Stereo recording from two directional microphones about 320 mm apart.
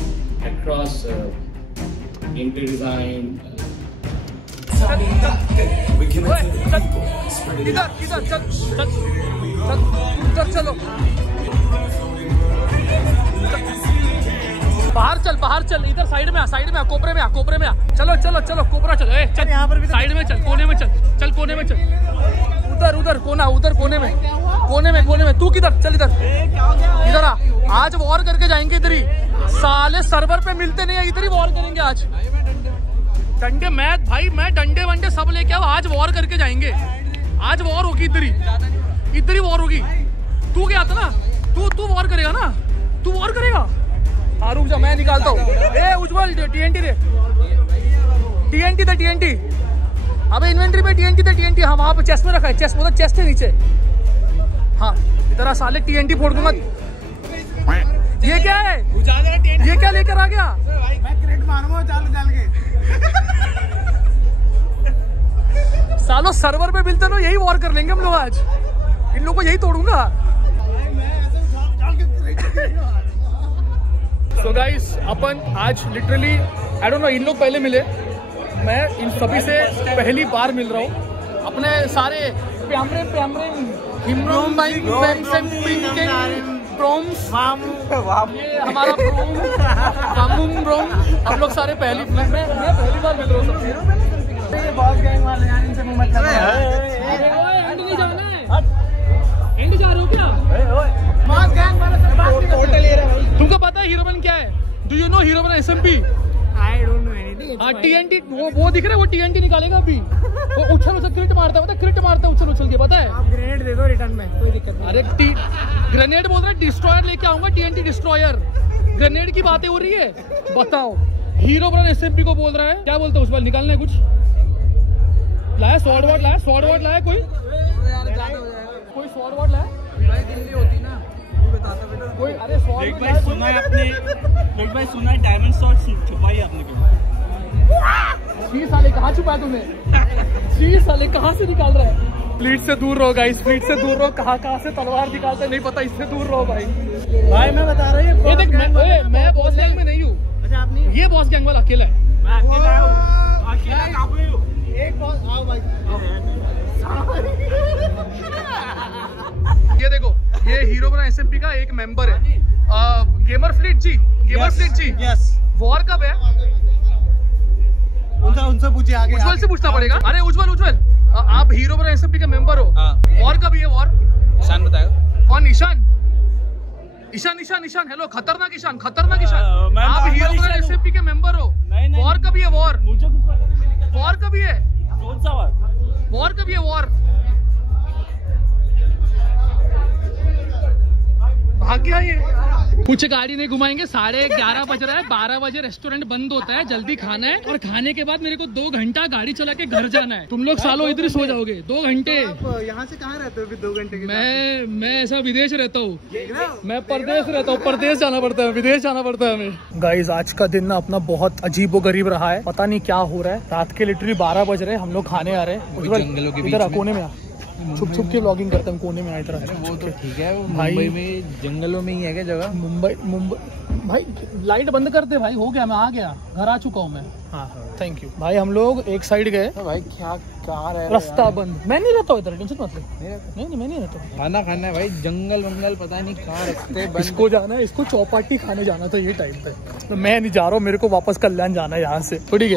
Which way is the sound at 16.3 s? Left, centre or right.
Centre.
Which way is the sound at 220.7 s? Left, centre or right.
Left.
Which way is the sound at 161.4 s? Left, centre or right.
Centre.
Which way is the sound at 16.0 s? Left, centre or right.
Right.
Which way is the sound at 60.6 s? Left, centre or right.
Right.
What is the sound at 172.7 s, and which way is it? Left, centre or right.
Speech, centre.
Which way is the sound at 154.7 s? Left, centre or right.
Left.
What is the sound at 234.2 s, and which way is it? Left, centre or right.
Speech, left.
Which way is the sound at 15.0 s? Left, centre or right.
Centre.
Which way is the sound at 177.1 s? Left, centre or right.
Centre.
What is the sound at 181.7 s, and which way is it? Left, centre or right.
A man's voice, centre.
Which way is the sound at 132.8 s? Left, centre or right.
Right.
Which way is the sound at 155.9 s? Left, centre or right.
Centre.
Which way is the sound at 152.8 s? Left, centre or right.
Left.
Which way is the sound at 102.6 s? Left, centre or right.
Left.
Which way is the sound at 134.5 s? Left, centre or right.
Centre.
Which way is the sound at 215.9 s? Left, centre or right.
Left.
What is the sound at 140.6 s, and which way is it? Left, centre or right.
Speech, centre.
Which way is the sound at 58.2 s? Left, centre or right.
Centre.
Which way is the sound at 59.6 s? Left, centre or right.
Centre.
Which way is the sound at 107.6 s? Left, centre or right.
Left.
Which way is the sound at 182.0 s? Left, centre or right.
Centre.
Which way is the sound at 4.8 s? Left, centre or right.
Centre.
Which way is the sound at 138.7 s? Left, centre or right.
Centre.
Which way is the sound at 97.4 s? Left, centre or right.
Centre.